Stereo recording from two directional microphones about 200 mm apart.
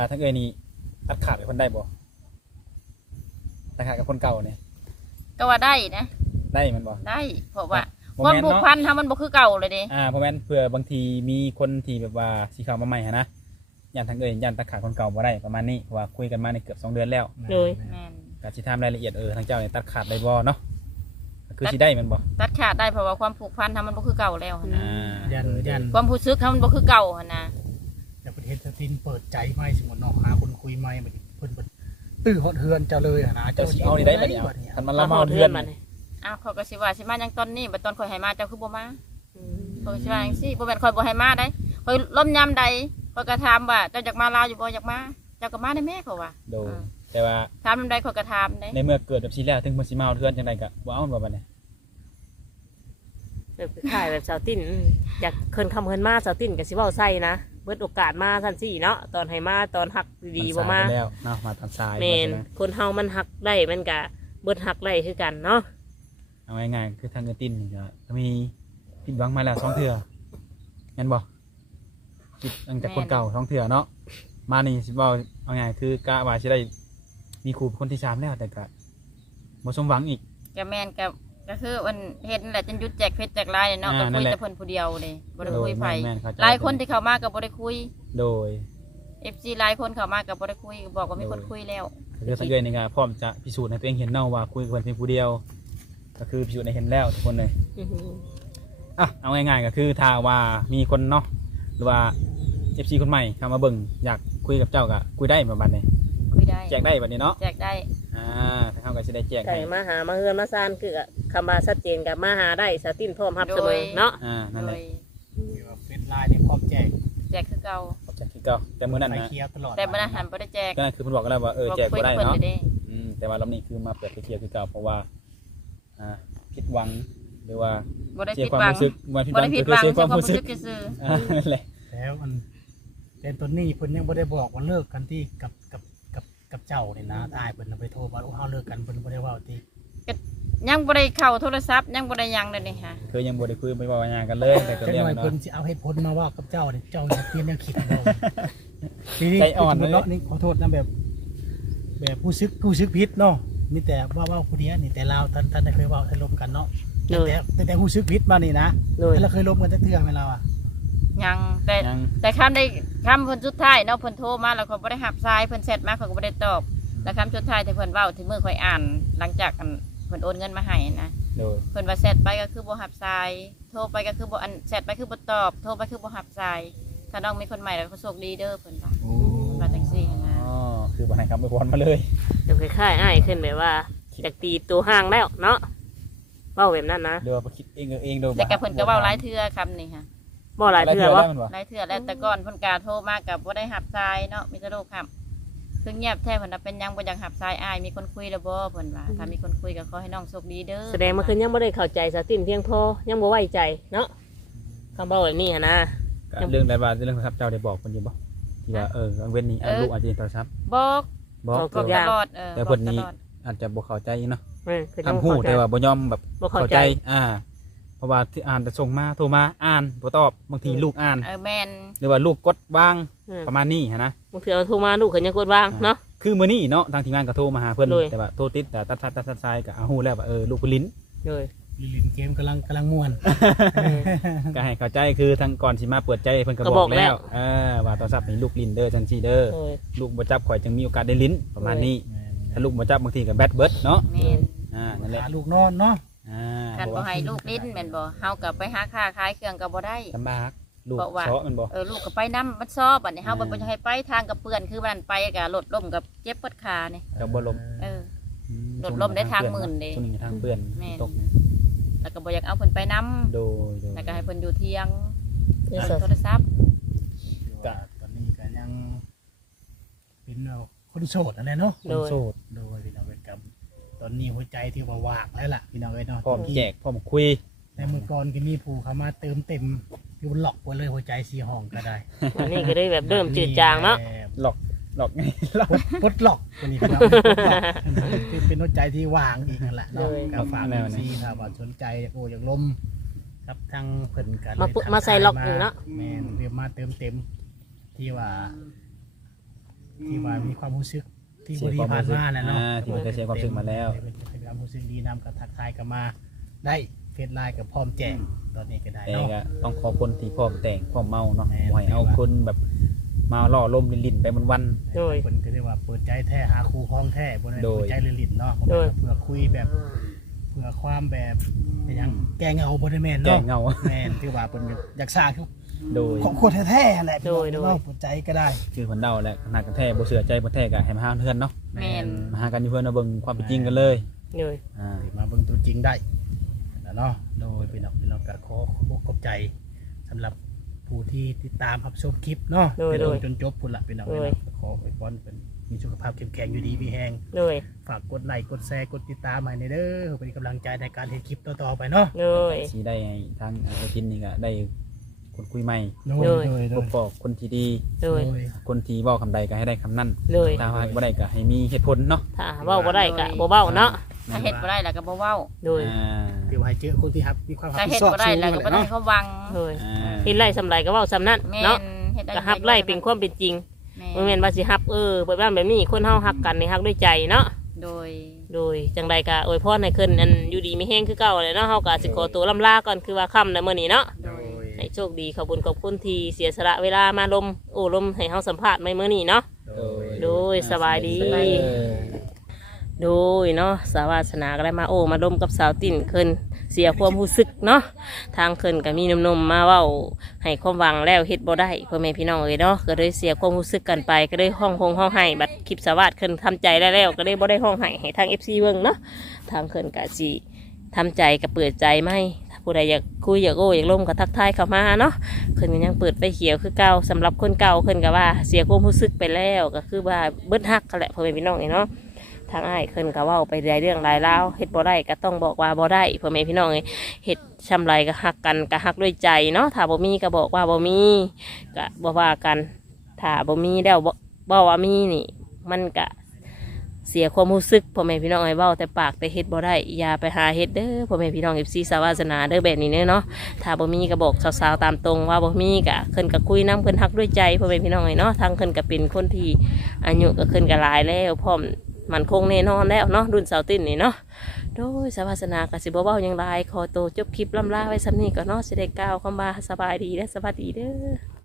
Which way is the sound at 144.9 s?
65° right (ahead or behind).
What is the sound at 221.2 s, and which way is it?
Speech, centre (ahead or behind).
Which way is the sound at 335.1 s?
65° right (ahead or behind).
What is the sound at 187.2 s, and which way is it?
Speech, 30° right (ahead or behind).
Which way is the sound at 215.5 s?
30° right (ahead or behind).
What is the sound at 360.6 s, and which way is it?
Speech, 30° right (ahead or behind).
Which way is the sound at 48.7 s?
30° right (ahead or behind).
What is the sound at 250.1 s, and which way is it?
Speech, 30° right (ahead or behind).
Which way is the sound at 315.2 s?
60° right (ahead or behind).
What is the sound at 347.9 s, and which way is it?
Speech, 60° right (ahead or behind).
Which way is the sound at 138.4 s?
60° right (ahead or behind).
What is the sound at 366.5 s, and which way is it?
Speech, 55° right (ahead or behind).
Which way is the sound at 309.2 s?
30° right (ahead or behind).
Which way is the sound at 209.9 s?
30° right (ahead or behind).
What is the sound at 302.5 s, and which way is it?
Speech, 30° right (ahead or behind).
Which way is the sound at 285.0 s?
30° right (ahead or behind).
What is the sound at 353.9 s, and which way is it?
Speech, 30° right (ahead or behind).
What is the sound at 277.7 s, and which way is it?
Speech, 65° right (ahead or behind).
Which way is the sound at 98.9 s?
30° right (ahead or behind).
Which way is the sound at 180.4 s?
35° right (ahead or behind).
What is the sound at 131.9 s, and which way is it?
Speech, 65° right (ahead or behind).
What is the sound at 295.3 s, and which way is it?
Speech, 70° right (ahead or behind).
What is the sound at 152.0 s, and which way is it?
Speech, 65° right (ahead or behind).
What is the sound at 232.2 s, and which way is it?
Speech, 60° right (ahead or behind).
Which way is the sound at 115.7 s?
65° right (ahead or behind).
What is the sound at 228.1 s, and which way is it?
Speech, 30° right (ahead or behind).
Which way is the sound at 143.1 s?
30° right (ahead or behind).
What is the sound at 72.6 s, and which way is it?
Speech, 30° right (ahead or behind).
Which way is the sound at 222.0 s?
30° right (ahead or behind).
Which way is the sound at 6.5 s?
30° right (ahead or behind).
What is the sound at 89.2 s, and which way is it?
Speech, centre (ahead or behind).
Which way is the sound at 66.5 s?
30° right (ahead or behind).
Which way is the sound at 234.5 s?
30° right (ahead or behind).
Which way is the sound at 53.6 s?
Centre (ahead or behind).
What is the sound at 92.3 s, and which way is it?
Speech, 30° right (ahead or behind).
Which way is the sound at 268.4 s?
65° right (ahead or behind).